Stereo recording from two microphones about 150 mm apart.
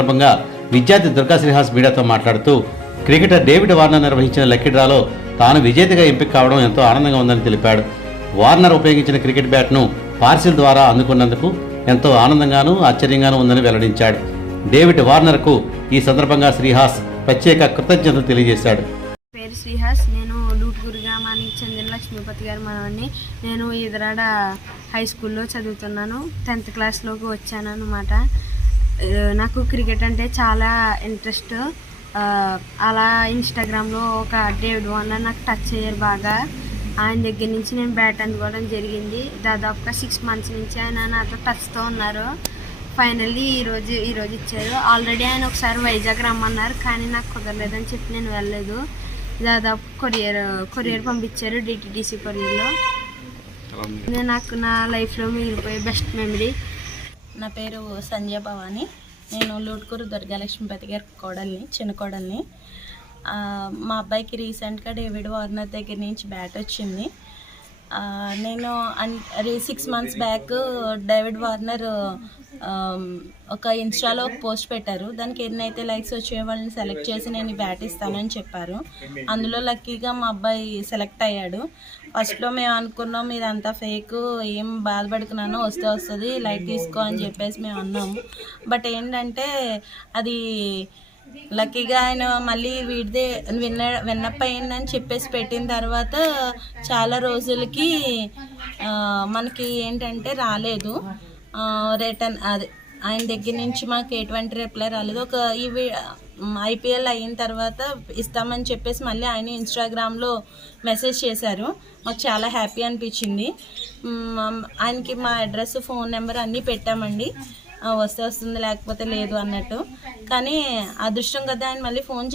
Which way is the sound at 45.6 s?
15° left (ahead or behind).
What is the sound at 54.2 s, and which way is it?
Speech, 15° left (ahead or behind).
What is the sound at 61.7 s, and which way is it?
A woman's voice, 10° left (ahead or behind).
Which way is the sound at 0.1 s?
5° left (ahead or behind).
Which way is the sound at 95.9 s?
40° left (ahead or behind).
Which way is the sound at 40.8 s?
15° left (ahead or behind).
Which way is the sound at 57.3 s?
10° left (ahead or behind).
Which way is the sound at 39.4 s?
15° left (ahead or behind).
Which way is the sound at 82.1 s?
10° left (ahead or behind).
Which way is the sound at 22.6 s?
20° left (ahead or behind).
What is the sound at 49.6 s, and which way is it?
Speech, 15° left (ahead or behind).